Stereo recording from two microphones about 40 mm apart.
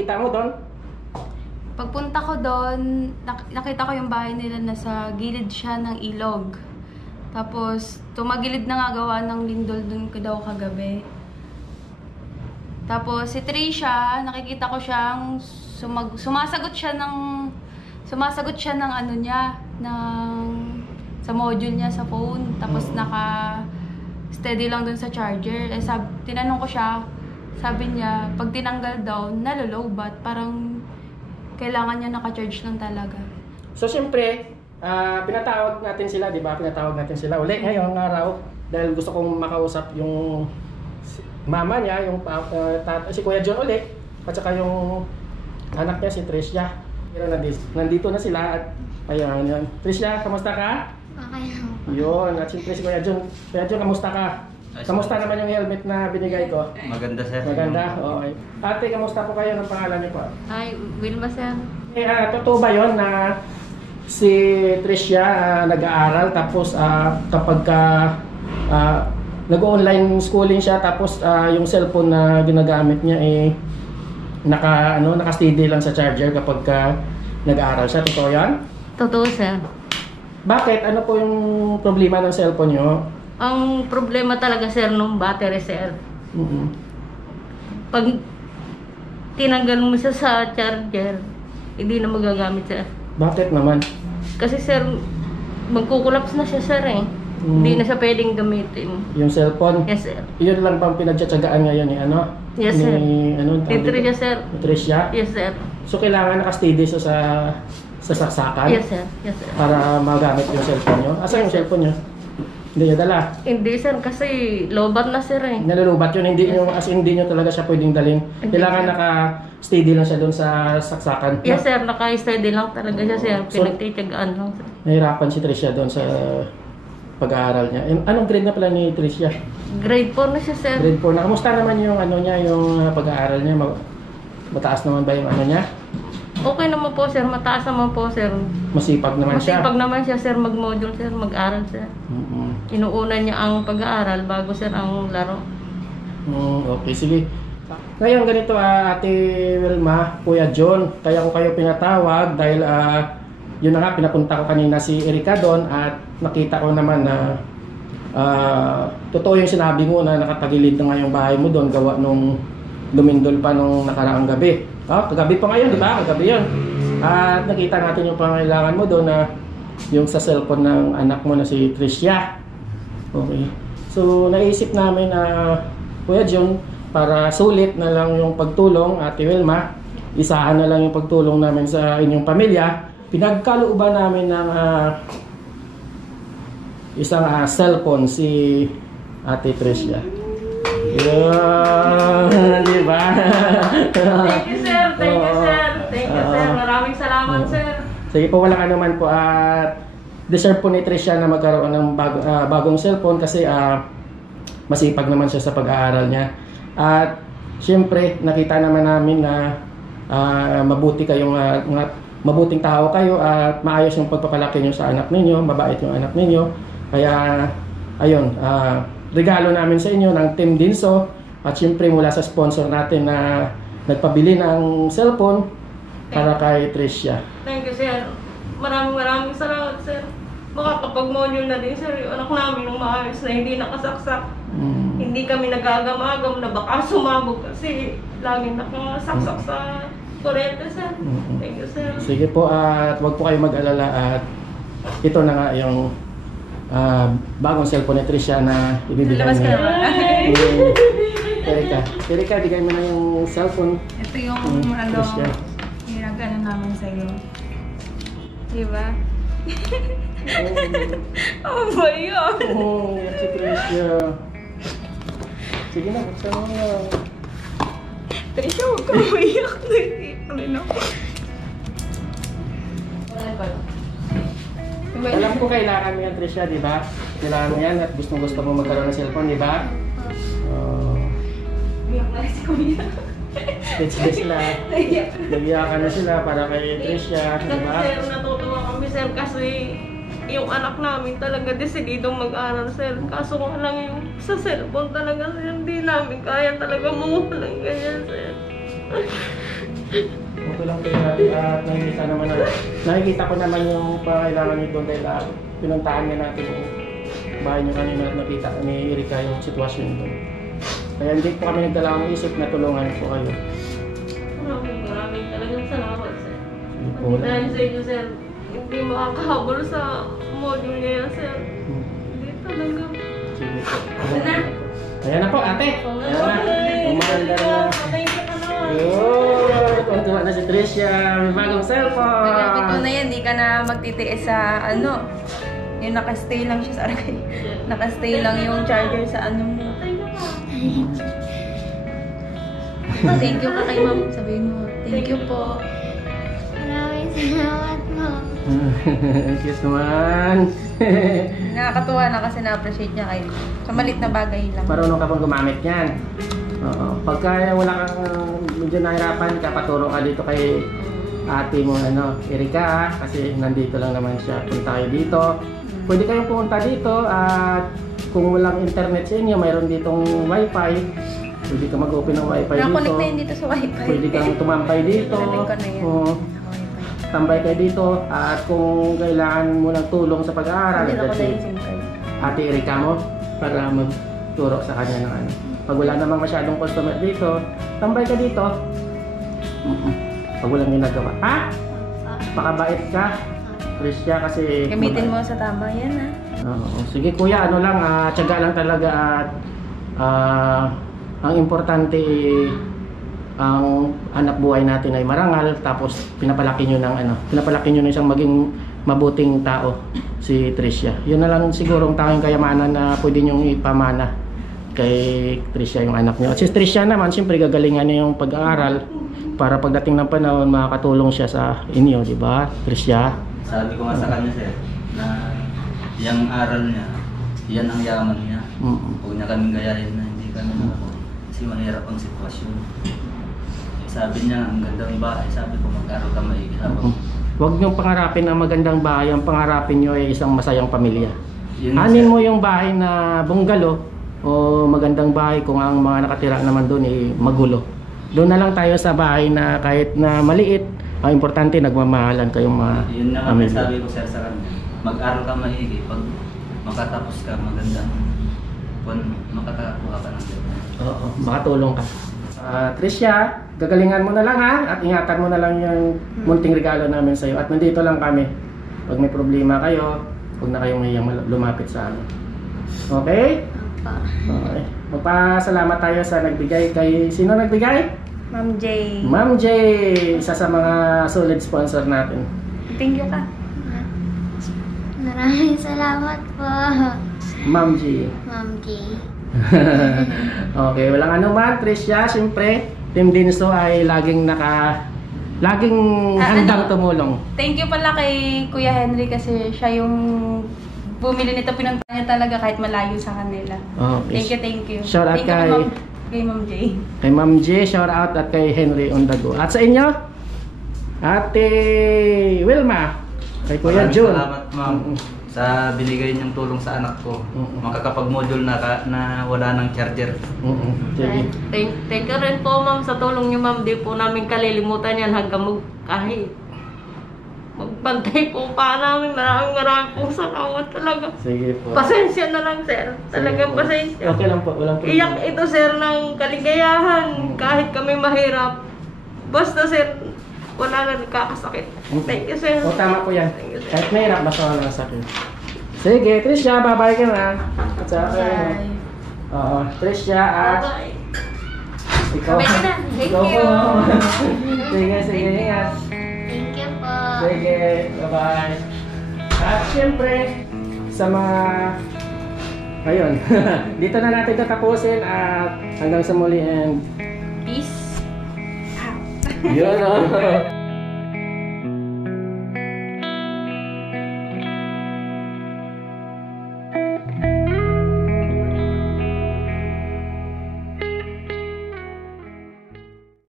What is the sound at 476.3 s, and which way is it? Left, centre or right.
Speech, left.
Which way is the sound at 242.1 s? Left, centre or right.
Left.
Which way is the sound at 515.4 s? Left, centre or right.
Centre.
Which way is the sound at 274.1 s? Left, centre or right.
Centre.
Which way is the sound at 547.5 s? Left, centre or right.
Centre.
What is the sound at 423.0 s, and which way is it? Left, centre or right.
Speech, left.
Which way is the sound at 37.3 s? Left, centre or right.
Left.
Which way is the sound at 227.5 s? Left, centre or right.
Left.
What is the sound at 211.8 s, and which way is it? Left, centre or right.
Speech, left.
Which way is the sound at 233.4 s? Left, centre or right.
Left.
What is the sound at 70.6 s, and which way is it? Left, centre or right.
A woman's voice, left.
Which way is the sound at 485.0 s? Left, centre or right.
Left.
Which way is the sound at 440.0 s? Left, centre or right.
Left.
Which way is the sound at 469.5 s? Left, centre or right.
Left.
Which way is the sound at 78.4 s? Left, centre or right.
Centre.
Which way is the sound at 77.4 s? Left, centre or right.
Left.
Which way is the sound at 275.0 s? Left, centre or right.
Left.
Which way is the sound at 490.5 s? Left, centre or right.
Centre.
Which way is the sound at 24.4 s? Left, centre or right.
Centre.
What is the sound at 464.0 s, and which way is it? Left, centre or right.
A man's voice, left.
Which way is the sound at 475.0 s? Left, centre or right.
Left.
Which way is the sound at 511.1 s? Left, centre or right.
Left.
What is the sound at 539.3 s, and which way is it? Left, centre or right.
A woman's voice, centre.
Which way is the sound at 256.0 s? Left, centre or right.
Centre.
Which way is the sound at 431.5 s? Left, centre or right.
Left.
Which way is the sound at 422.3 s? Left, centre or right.
Left.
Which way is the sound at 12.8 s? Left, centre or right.
Centre.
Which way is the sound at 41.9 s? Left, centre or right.
Left.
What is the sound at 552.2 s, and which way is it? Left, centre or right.
A woman's voice, left.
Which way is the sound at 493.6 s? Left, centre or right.
Left.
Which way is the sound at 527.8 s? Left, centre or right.
Centre.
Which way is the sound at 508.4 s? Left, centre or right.
Left.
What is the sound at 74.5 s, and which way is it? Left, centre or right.
Speech, left.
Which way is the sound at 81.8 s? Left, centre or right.
Left.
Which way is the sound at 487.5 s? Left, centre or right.
Left.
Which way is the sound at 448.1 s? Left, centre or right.
Left.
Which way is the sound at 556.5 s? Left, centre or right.
Left.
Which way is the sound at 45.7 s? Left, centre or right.
Left.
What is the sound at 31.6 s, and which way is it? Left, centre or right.
A woman's voice, centre.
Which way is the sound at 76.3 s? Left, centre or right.
Left.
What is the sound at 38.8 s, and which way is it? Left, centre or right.
Speech, left.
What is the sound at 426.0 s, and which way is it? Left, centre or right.
Speech, centre.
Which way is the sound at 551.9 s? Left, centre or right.
Centre.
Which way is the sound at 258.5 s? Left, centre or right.
Centre.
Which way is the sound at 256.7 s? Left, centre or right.
Centre.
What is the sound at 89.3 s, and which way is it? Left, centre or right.
A woman's voice, centre.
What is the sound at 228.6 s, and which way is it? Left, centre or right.
A woman's voice, left.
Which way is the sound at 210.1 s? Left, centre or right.
Left.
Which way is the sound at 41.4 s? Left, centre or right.
Left.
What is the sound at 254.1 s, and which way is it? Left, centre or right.
Speech, centre.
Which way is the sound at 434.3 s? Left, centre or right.
Left.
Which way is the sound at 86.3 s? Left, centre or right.
Left.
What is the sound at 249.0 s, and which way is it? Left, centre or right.
Speech, centre.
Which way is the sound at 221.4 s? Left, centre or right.
Left.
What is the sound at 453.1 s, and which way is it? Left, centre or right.
A man's voice, left.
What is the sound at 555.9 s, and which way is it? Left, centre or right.
Music, centre.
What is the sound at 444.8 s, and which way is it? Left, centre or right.
A man's voice, left.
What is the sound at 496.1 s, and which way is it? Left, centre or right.
A woman's voice, left.